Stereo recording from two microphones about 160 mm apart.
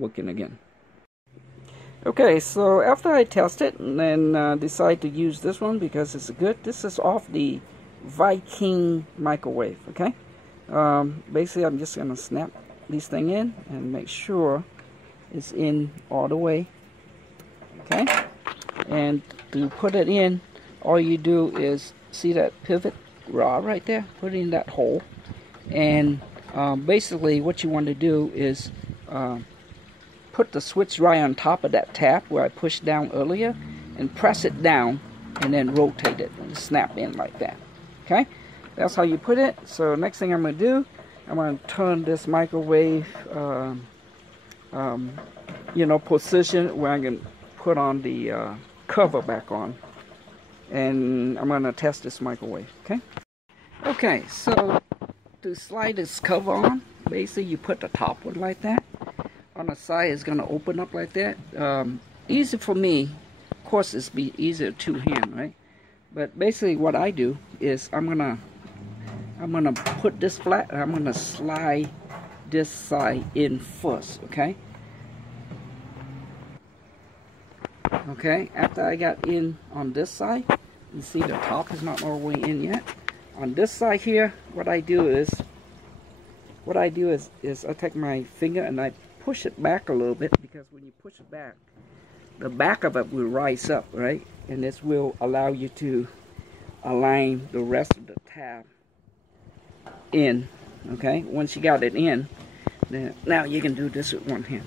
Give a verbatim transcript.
working again. Okay, so after I test it and then uh, decide to use this one because it's good. This is off the Viking microwave. Okay, um, basically I'm just gonna snap this thing in and make sure it's in all the way. Okay, and to put it in, all you do is see that pivot rod right there, put it in that hole, and um, basically what you want to do is uh, put the switch right on top of that tab where I pushed down earlier and press it down and then rotate it and snap in like that. Okay, that's how you put it. So next thing I'm going to do, I'm going to turn this microwave um, um, you know, position where I can put on the uh, cover back on, and I'm going to test this microwave. Okay, okay, so to slide this cover on, basically you put the top one like that. On the side is going to open up like that. Um, easy for me, of course it's be easier two hand, right? But basically what I do is I'm gonna I'm gonna put this flat and I'm gonna slide this side in first. Okay, okay, after I got in on this side, you see the top is not all the way in yet. On this side here, what I do is what I do is is I take my finger and I push it back a little bit, because when you push it back, the back of it will rise up, right? And this will allow you to align the rest of the tab in. Okay, once you got it in, then now you can do this with one hand.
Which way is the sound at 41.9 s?
20° right (ahead or behind).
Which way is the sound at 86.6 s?
15° right (ahead or behind).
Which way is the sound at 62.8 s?
20° right (ahead or behind).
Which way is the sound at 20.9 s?
30° right (ahead or behind).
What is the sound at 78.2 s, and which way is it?
Speech, 30° right (ahead or behind).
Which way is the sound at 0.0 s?
10° right (ahead or behind).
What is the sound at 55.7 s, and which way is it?
Speech, 25° right (ahead or behind).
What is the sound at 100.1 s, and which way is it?
Speech, 10° right (ahead or behind).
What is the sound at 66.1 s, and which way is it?
Speech, 10° right (ahead or behind).